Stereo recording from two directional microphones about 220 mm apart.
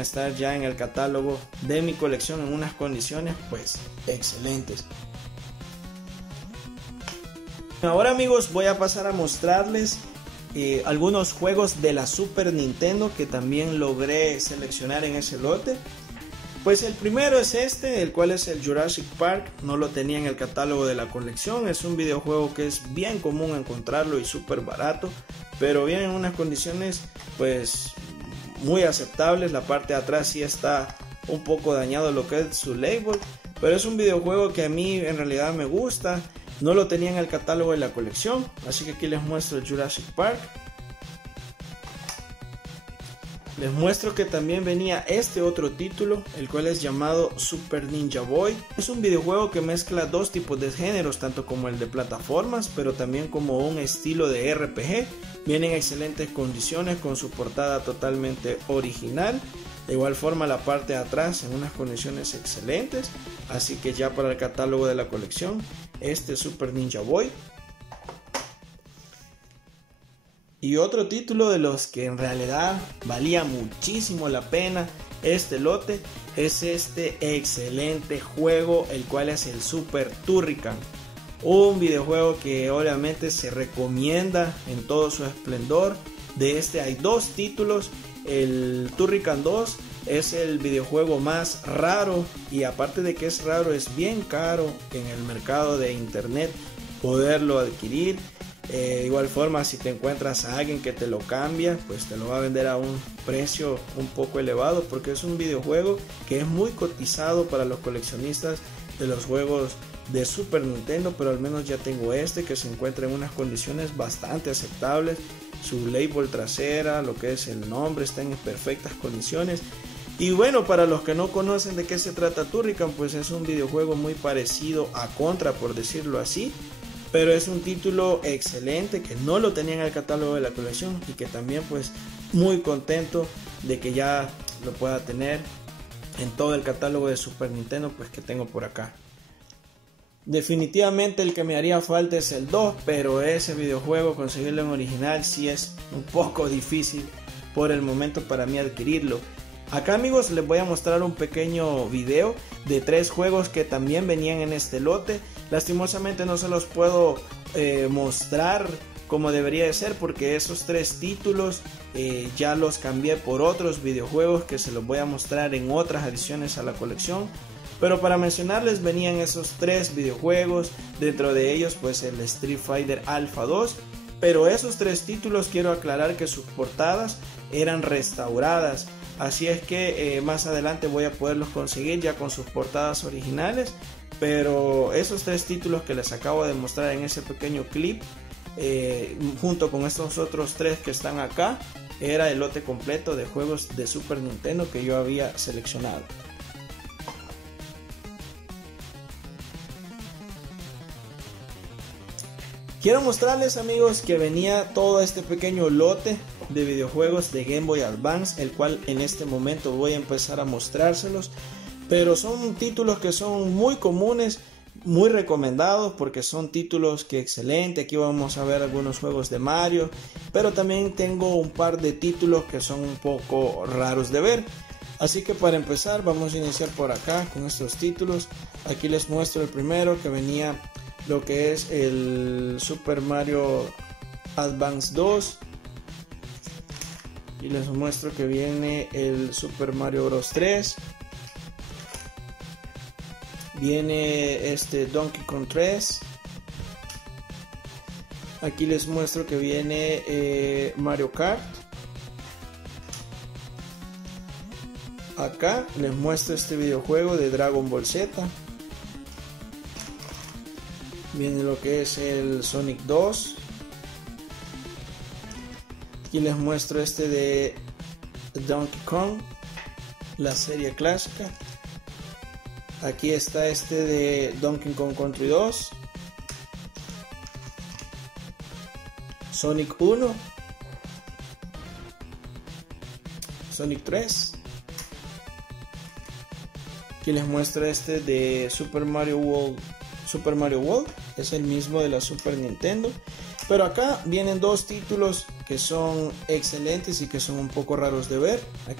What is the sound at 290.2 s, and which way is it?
Speech, 15° right (ahead or behind).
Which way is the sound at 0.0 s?
5° right (ahead or behind).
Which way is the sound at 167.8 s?
10° right (ahead or behind).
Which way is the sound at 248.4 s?
15° right (ahead or behind).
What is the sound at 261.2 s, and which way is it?
Speech, 15° right (ahead or behind).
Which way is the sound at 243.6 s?
15° right (ahead or behind).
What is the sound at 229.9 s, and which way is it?
Speech, 15° right (ahead or behind).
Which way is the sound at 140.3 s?
15° right (ahead or behind).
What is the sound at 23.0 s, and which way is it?
Speech, centre (ahead or behind).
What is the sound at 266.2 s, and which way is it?
Speech, 15° right (ahead or behind).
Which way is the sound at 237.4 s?
10° right (ahead or behind).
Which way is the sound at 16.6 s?
5° right (ahead or behind).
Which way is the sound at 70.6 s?
15° right (ahead or behind).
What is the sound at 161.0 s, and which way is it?
A man's voice, 5° right (ahead or behind).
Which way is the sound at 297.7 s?
15° right (ahead or behind).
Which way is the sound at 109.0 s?
Centre (ahead or behind).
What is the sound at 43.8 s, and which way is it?
Speech, 5° right (ahead or behind).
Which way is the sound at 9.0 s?
15° right (ahead or behind).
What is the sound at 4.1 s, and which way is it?
Speech, 20° right (ahead or behind).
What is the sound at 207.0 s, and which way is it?
Speech, 10° right (ahead or behind).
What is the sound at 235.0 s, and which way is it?
Speech, 25° right (ahead or behind).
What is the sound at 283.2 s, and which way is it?
Music, 10° right (ahead or behind).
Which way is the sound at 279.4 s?
20° right (ahead or behind).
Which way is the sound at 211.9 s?
20° right (ahead or behind).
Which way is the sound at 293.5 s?
20° right (ahead or behind).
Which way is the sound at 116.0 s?
5° right (ahead or behind).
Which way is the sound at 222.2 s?
10° right (ahead or behind).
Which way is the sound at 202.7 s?
15° right (ahead or behind).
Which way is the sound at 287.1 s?
15° right (ahead or behind).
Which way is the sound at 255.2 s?
15° right (ahead or behind).